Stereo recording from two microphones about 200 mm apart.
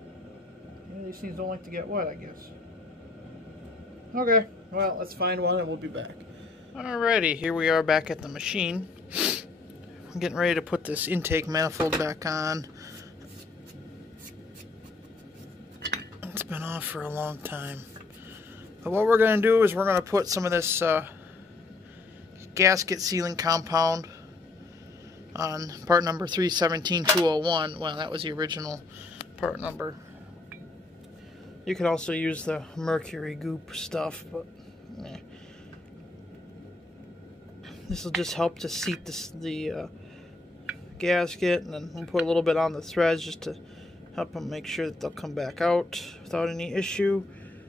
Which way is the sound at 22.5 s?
15° right (ahead or behind).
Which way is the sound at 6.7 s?
5° right (ahead or behind).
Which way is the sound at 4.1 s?
45° right (ahead or behind).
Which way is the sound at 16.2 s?
10° right (ahead or behind).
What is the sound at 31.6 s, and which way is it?
A man's voice, 5° left (ahead or behind).